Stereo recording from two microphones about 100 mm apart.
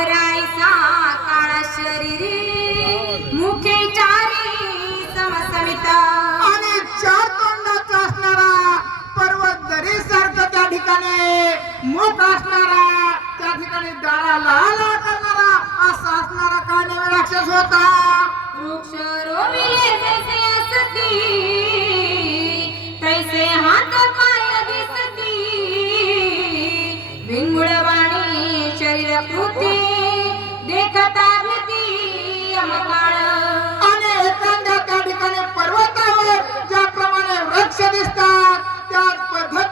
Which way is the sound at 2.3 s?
15° left (ahead or behind).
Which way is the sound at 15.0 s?
45° left (ahead or behind).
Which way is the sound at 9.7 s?
50° left (ahead or behind).